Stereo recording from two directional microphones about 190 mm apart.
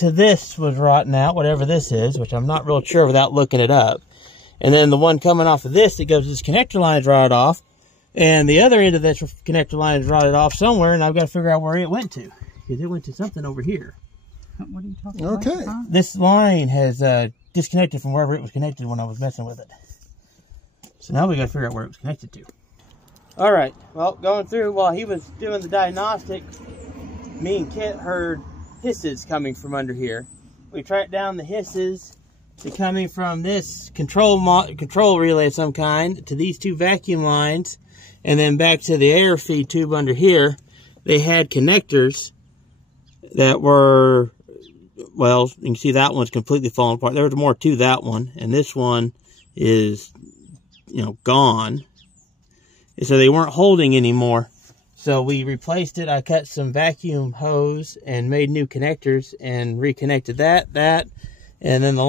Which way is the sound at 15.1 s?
5° right (ahead or behind).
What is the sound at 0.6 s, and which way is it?
Speech, 40° left (ahead or behind).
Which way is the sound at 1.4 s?
30° left (ahead or behind).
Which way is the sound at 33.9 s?
40° left (ahead or behind).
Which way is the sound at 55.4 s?
35° left (ahead or behind).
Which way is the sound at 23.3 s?
10° left (ahead or behind).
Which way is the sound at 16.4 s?
70° left (ahead or behind).